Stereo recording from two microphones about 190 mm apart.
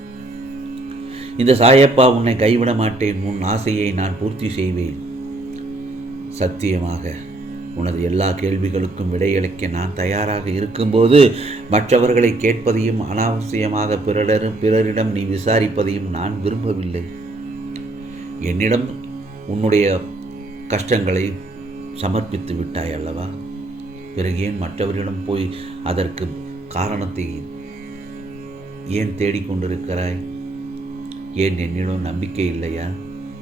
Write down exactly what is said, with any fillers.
இந்த சாயப்பா உன்னை கைவிட மாட்டேன், உன் ஆசையை நான் பூர்த்தி செய்வேன். சத்தியமாக உனது எல்லா கேள்விகளுக்கும் விடையளிக்க நான் தயாராக இருக்கும்போது மற்றவர்களை கேட்பதையும் அனாவசியமாக பிறரும் பிறரிடம் நீ விசாரிப்பதையும் நான் விரும்பவில்லை. என்னிடம் உன்னுடைய கஷ்டங்களை சமர்ப்பித்து விட்டாய் அல்லவா? பிறகு ஏன் மற்றவரிடம் போய் அதற்கு காரணத்தை ஏன் தேடிக்கொண்டிருக்கிறாய்? ஏன் என்னிடம் நம்பிக்கை இல்லையா?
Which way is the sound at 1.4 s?
35° right (ahead or behind).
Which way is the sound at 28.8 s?
35° right (ahead or behind).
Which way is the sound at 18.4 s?
35° right (ahead or behind).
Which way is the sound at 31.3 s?
35° right (ahead or behind).